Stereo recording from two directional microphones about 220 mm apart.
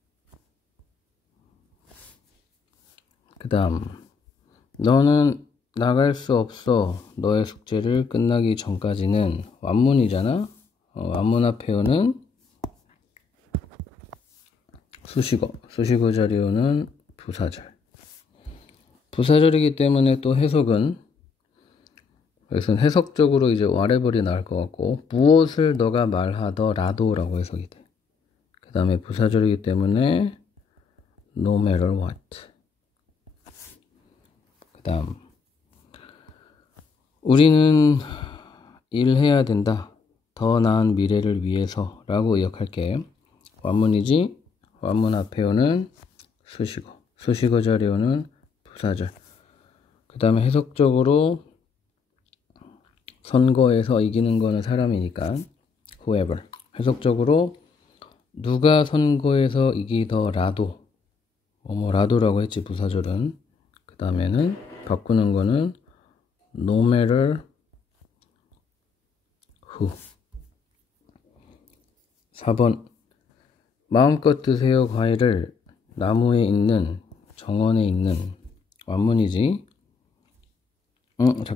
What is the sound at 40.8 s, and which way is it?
Speech, 20° left (ahead or behind).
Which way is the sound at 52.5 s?
25° left (ahead or behind).